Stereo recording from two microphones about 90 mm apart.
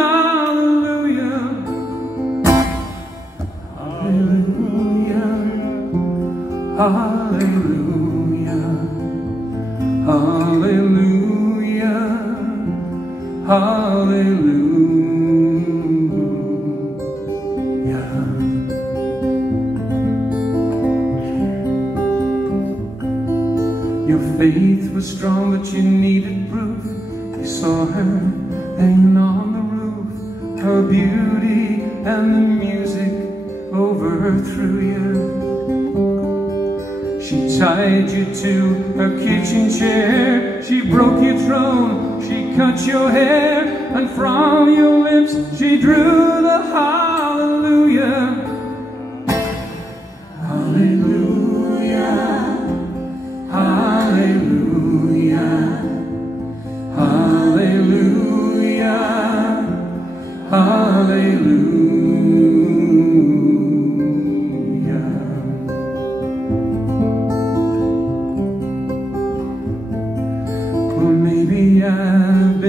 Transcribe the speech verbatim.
Hallelujah, hallelujah, hallelujah, hallelujah, hallelujah. Your faith was strong, but you needed proof. You saw her hanging on the roof. Her beauty and the music overthrew you. She tied you to her kitchen chair. She broke your throne, she cut your hair, and from your lips she drew the hallelujah. Hallelujah, hallelujah, hallelujah, hallelujah. Well, maybe I've been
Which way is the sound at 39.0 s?
30° right (ahead or behind).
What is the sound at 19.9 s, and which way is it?
Music, 25° right (ahead or behind).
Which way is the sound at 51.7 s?
35° right (ahead or behind).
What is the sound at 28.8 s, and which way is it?
Music, 30° right (ahead or behind).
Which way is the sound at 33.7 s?
35° right (ahead or behind).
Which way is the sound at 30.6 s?
35° right (ahead or behind).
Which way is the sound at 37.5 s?
35° right (ahead or behind).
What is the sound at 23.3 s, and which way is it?
Music, 25° right (ahead or behind).